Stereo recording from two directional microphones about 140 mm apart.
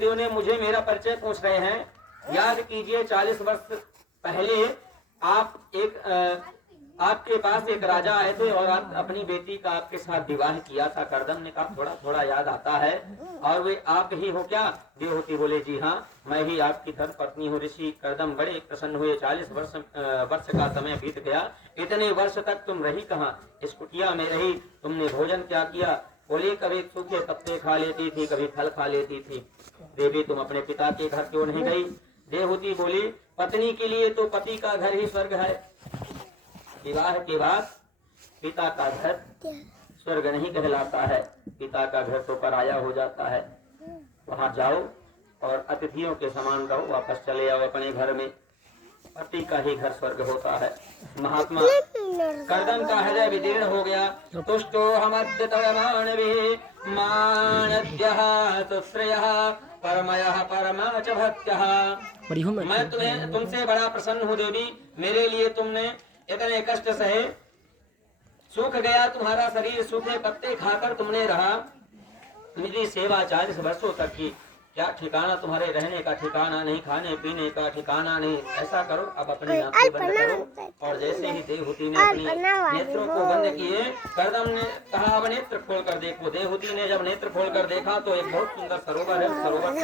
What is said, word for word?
ने मुझे मेरा परिचय पूछ रहे हैं। याद कीजिए चालीस वर्ष पहले आप एक आ, आपके पास एक राजा आए थे और आप अपनी बेटी का आपके साथ विवाह किया था। करदम ने कहा थोड़ा थोड़ा याद आता है। और वे आप ही हो क्या? देवहूति बोले जी हाँ, मैं ही आपकी धर्म पत्नी हूँ। ऋषि करदम बड़े प्रसन्न हुए। चालीस वर्ष वर्ष का समय बीत गया, इतने वर्ष तक तुम रही कहाँ? इस कुटिया में रही। तुमने भोजन क्या किया? बोले कभी सूखे पत्ते खा लेती थी, कभी फल खा लेती थी। देवी तुम अपने पिता के घर क्यों नहीं गई? देवहूति बोली पत्नी के लिए तो पति का घर ही स्वर्ग है। विवाह के बाद पिता का घर स्वर्ग नहीं कहलाता है, पिता का घर तो पराया हो जाता है। वहां जाओ और अतिथियों के समान रहो, वापस चले आओ अपने घर में। पति का ही घर स्वर्ग होता है। महात्मा करदम का हृदय विदीर्ण हो गया। तुष्टो हमद्यतमानवे मानद्यः सुश्रेयः परमयः परमा च भक्त्यः। मैं तुम्हें तुमसे बड़ा प्रसन्न हूँ देवी, मेरे लिए तुमने इतने कष्ट सहे। सूख गया तुम्हारा शरीर, सूखे पत्ते खाकर तुमने रहा। मेरी सेवा चालीस वर्षों तक की, क्या ठिकाना तुम्हारे रहने का ठिकाना नहीं, खाने पीने का ठिकाना नहीं। ऐसा करो अब अपनी आंखें बंद करो। और जैसे ही देवहूति ने अपनी नेत्रों को बंद किए, करदम ने कहा अब नेत्र खोल कर देखो। देवहूति ने जब नेत्र खोल कर देखा तो एक बहुत सुंदर सरोवर है। सरोवर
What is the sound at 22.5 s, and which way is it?
Speech, 50° left (ahead or behind).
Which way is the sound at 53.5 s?
45° left (ahead or behind).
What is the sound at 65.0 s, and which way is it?
Mantra, 20° left (ahead or behind).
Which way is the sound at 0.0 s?
50° left (ahead or behind).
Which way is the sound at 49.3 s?
50° left (ahead or behind).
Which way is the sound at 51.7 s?
5° left (ahead or behind).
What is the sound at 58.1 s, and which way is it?
Speech, 50° left (ahead or behind).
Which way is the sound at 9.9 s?
50° left (ahead or behind).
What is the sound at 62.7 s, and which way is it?
Mantra, 20° left (ahead or behind).